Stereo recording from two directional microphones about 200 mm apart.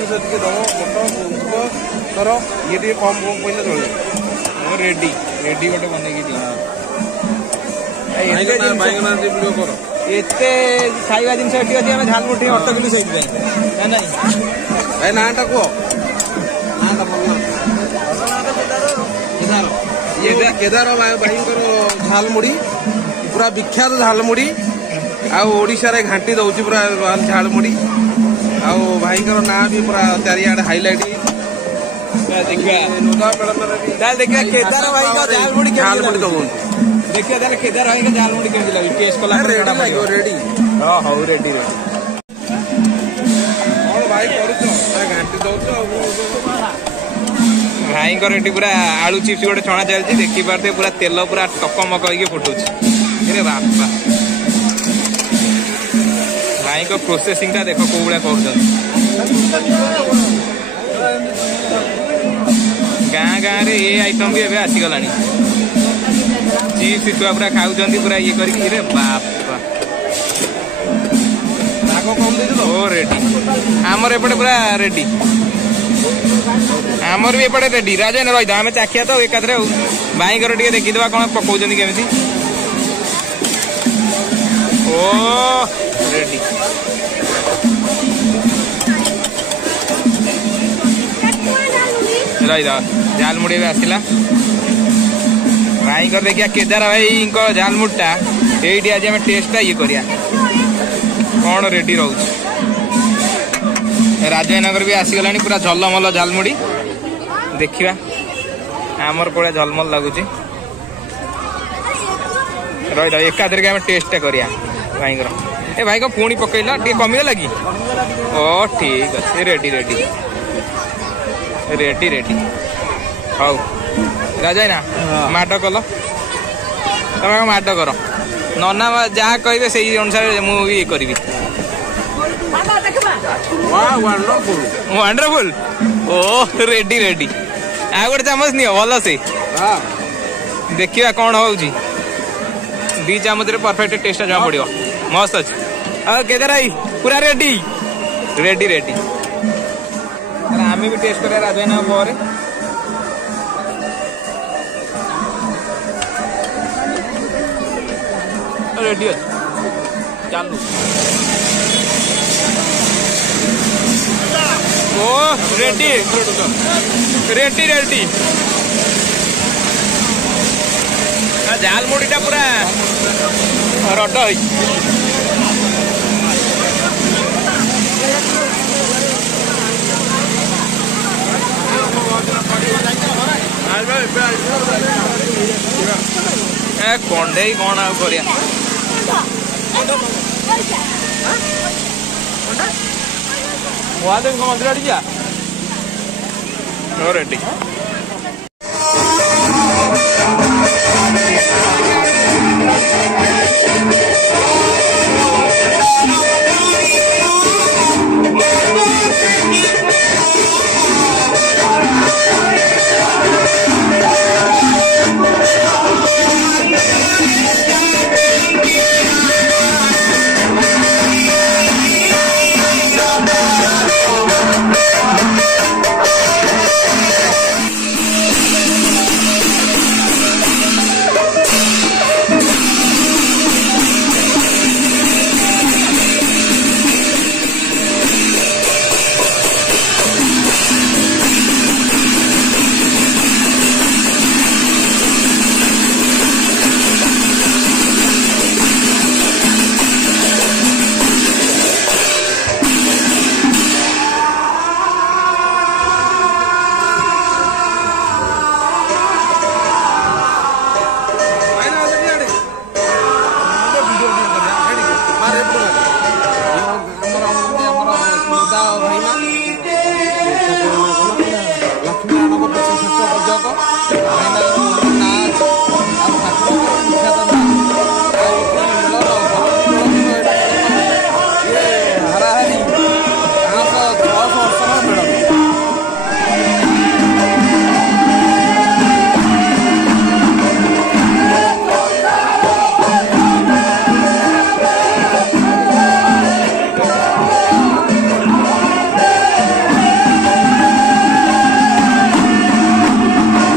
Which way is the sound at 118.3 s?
5° left (ahead or behind).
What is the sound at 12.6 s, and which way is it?
Speech, 20° left (ahead or behind).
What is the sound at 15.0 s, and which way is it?
Speech, 5° left (ahead or behind).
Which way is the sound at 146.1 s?
10° left (ahead or behind).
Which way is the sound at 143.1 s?
Centre (ahead or behind).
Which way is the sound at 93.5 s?
Centre (ahead or behind).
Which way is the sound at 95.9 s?
10° left (ahead or behind).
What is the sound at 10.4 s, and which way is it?
Speech, centre (ahead or behind).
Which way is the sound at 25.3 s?
5° right (ahead or behind).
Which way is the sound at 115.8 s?
5° left (ahead or behind).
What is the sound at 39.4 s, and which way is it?
Speech, 20° right (ahead or behind).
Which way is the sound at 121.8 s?
5° left (ahead or behind).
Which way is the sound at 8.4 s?
30° right (ahead or behind).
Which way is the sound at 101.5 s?
5° left (ahead or behind).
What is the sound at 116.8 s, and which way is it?
Speech, 10° left (ahead or behind).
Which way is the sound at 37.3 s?
30° left (ahead or behind).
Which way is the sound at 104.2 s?
5° left (ahead or behind).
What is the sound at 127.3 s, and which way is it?
Speech, 10° left (ahead or behind).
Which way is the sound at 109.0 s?
10° left (ahead or behind).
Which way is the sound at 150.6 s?
5° left (ahead or behind).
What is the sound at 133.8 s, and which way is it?
Speech, 10° left (ahead or behind).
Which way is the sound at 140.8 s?
Centre (ahead or behind).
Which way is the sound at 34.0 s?
Centre (ahead or behind).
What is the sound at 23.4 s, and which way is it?
Speech, 20° left (ahead or behind).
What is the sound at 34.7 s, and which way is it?
A man's voice, 15° left (ahead or behind).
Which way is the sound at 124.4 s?
15° left (ahead or behind).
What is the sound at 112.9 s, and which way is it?
Speech, 10° left (ahead or behind).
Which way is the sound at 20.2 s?
45° left (ahead or behind).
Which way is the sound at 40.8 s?
15° left (ahead or behind).